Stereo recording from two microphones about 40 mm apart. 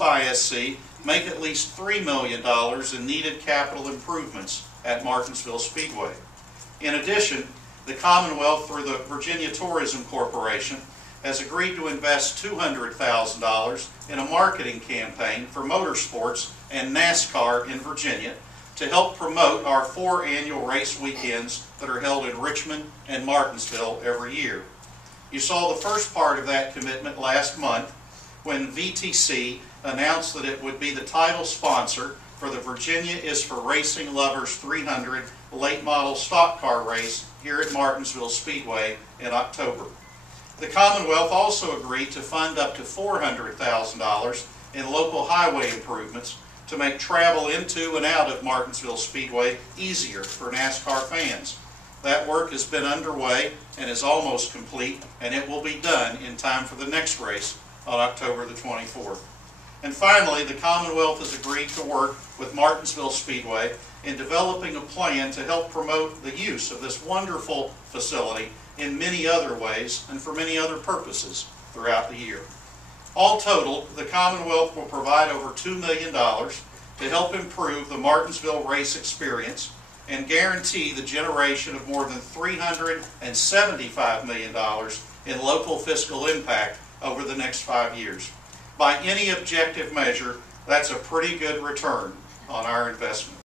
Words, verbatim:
I S C make at least three million dollars in needed capital improvements at Martinsville Speedway. In addition, the Commonwealth, through the Virginia Tourism Corporation, has agreed to invest two hundred thousand dollars in a marketing campaign for motorsports and NASCAR in Virginia to help promote our four annual race weekends that are held in Richmond and Martinsville every year. You saw the first part of that commitment last month when V T C announced that it would be the title sponsor for the Virginia is for Racing Lovers three hundred late model stock car race here at Martinsville Speedway in October. The Commonwealth also agreed to fund up to four hundred thousand dollars in local highway improvements to make travel into and out of Martinsville Speedway easier for NASCAR fans. That work has been underway and is almost complete, and it will be done in time for the next race on October the twenty-fourth. And finally, the Commonwealth has agreed to work with Martinsville Speedway in developing a plan to help promote the use of this wonderful facility in many other ways and for many other purposes throughout the year. All total, the Commonwealth will provide over two million dollars to help improve the Martinsville race experience and guarantee the generation of more than three hundred seventy-five million dollars in local fiscal impact over the next five years. By any objective measure, that's a pretty good return on our investment.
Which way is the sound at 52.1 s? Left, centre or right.
Centre.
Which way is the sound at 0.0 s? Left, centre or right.
Centre.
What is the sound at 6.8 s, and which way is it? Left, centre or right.
A man's voice, centre.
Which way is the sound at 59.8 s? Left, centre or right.
Centre.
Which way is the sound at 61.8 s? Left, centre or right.
Centre.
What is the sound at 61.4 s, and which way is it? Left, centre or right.
Speech, left.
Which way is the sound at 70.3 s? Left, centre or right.
Centre.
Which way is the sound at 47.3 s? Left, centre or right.
Centre.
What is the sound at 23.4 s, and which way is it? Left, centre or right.
Speech, centre.